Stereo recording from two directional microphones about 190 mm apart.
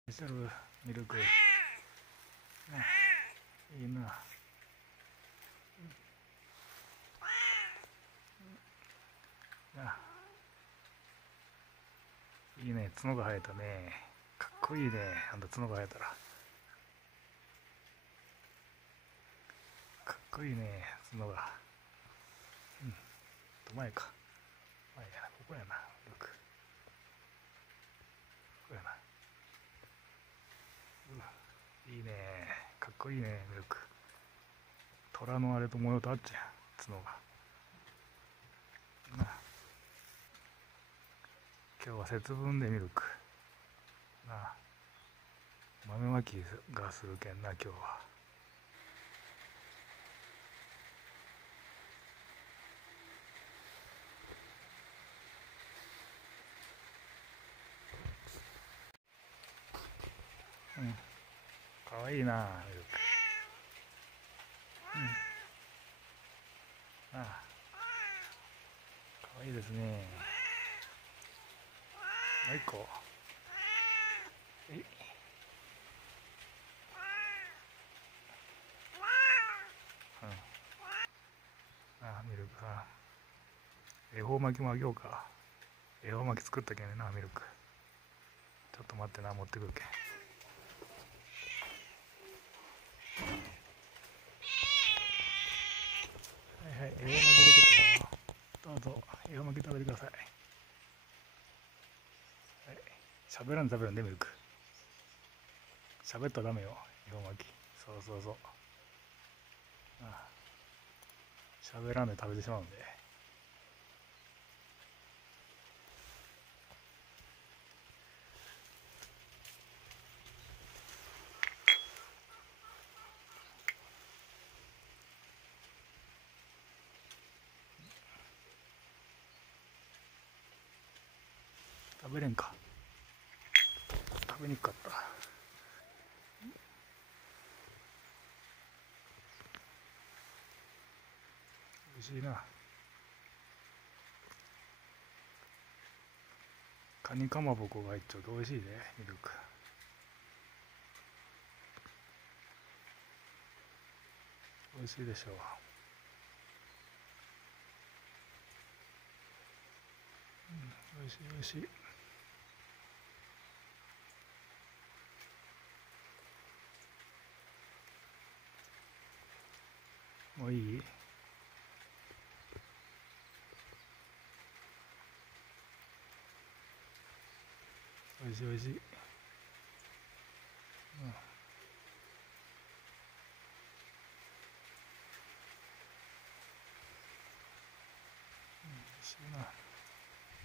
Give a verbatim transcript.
सर्व मिरुग इनいいね、角が生えたね。かっこいいね、あんた角が生えたら。かっこいいね、角が。うん。と前か。前やな、ここやな、ルク。ここやな。うん。いいね、かっこいいね、ルク。虎のあれと模様とあっちゃう、角が。なあ。今日は節分でミルクなあ、豆まきがするけんな今日は。うん、かわいいなミルク。うん、ああ、かわいいですね。もう一個。えい。うん。あ、ミルクさん。恵方巻きもあげようか。恵方巻き作ったけんねな、ミルク。ちょっと待ってな、持ってくるけん。はいはい、恵方巻き出てくるよ。どうぞ、恵方巻き食べてください。喋らん食べらんでミルク。喋ったらダメよ、恵方巻き。そうそうそう。ああ、喋らんで食べてしまうんで。食べれんか。食べにくかった。美味しいな。カニかまぼこが一丁と美味しいで、ミルク。美味しいでしょう。うん、美味しい美味しい。もういい？おいしいおいしい。うん。おいしいな。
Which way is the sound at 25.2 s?
5° right (ahead or behind).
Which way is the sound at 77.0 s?
10° left (ahead or behind).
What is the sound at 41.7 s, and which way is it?
Speech, 5° right (ahead or behind).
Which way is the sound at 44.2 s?
10° right (ahead or behind).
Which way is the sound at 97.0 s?
40° left (ahead or behind).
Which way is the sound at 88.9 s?
10° right (ahead or behind).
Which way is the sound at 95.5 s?
20° left (ahead or behind).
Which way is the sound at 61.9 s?
10° left (ahead or behind).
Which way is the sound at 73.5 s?
20° left (ahead or behind).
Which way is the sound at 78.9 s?
10° left (ahead or behind).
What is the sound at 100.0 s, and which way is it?
Speech, centre (ahead or behind).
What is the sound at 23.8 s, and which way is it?
Speech, 5° right (ahead or behind).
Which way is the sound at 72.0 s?
15° left (ahead or behind).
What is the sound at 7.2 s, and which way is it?
Cat, 15° left (ahead or behind).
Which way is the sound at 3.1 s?
45° left (ahead or behind).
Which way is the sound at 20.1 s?
5° right (ahead or behind).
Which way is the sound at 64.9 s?
15° left (ahead or behind).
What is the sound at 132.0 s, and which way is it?
Speech, 5° left (ahead or behind).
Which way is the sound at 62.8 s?
15° left (ahead or behind).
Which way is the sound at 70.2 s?
15° left (ahead or behind).